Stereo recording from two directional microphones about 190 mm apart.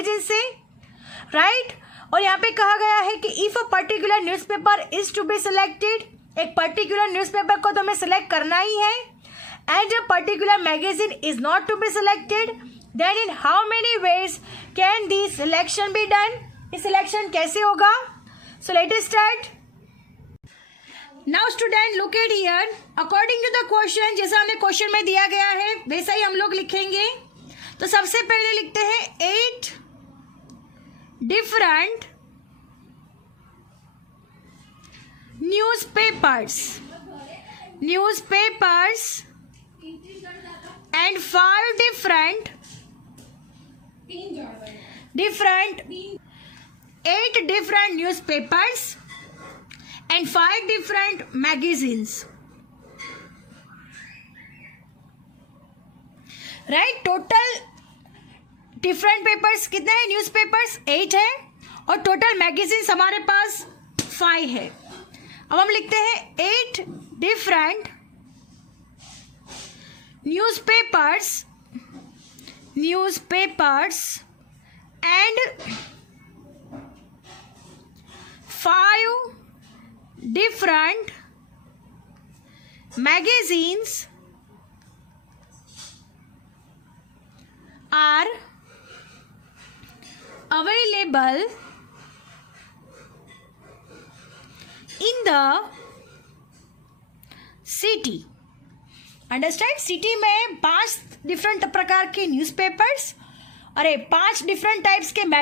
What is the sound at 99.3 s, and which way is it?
A woman's voice, 40° left (ahead or behind).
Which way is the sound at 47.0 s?
50° left (ahead or behind).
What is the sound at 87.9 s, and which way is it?
Speech, 55° left (ahead or behind).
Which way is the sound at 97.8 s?
50° left (ahead or behind).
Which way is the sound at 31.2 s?
60° left (ahead or behind).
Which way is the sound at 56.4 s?
45° left (ahead or behind).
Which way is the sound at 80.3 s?
60° left (ahead or behind).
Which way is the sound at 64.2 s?
55° left (ahead or behind).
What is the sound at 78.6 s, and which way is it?
Speech, 55° left (ahead or behind).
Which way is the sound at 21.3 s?
55° left (ahead or behind).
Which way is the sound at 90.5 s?
55° left (ahead or behind).